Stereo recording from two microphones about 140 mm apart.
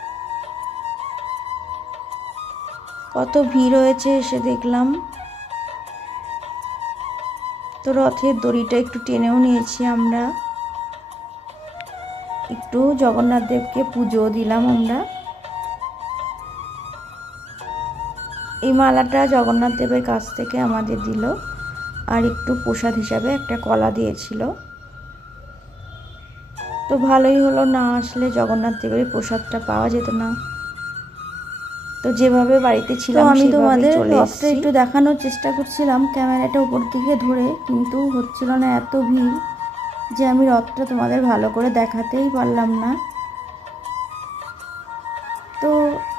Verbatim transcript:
কত ভিড় হয়েছে এসে দেখলাম। তো রথের দড়িটা একটু টেনেও নিয়েছি আমরা, একটু জগন্নাথ দেবকে পুজো দিলাম আমরা। এই মালাটা জগন্নাথ দেবের কাছ থেকে আমাদের দিল, আর একটু প্রসাদ হিসাবে একটা কলা দিয়েছিল। তো ভালোই হলো, না আসলে জগন্নাথ দেবের প্রসাদটা পাওয়া যেত না। তো যেভাবে বাড়িতে ছিলাম আমি তোমাদের রথটা একটু দেখানোর চেষ্টা করছিলাম ক্যামেরাটা উপর দিকে ধরে, কিন্তু হচ্ছিল না, এত ভিড় যে আমি রথটা তোমাদের ভালো করে দেখাতেই পারলাম না। তো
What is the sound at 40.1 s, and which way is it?
Speech, 25° right (ahead or behind).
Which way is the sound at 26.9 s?
5° right (ahead or behind).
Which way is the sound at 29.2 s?
5° right (ahead or behind).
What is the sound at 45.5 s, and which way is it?
Music, 25° right (ahead or behind).